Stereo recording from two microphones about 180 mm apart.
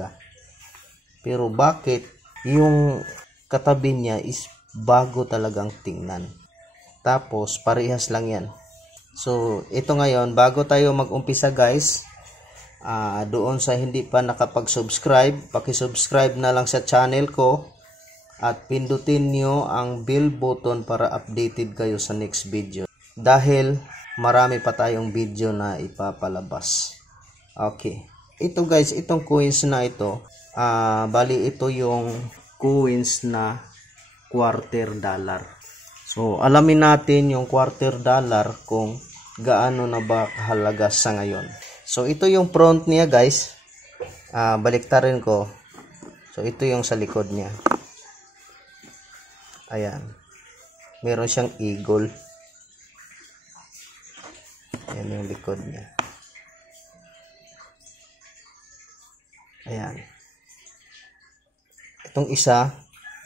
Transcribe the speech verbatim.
Pero bakit yung katabi niya is bago talagang tingnan? Tapos parehas lang yan. So ito ngayon, bago tayo mag-umpisa guys, uh, doon sa hindi pa nakapag-subscribe, paki-subscribe na lang sa channel ko at pindutin nyo ang bell button para updated kayo sa next video. Dahil marami pa tayong video na ipapalabas. Okay. Ito guys, itong coins na ito, uh, bali ito yung coins na quarter dollar. So alamin natin yung quarter dollar kung gaano na ba kahalaga sa ngayon. So ito yung front niya guys. Uh, baliktarin ko. So ito yung sa likod niya. Ayan. Meron siyang eagle. Ayan yung likod niya. Ayan. Itong isa,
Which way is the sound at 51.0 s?
5° right (ahead or behind).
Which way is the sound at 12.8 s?
5° right (ahead or behind).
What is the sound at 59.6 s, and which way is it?
Speech, centre (ahead or behind).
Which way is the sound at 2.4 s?
10° right (ahead or behind).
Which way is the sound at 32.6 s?
20° left (ahead or behind).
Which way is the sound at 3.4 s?
Centre (ahead or behind).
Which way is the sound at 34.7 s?
20° left (ahead or behind).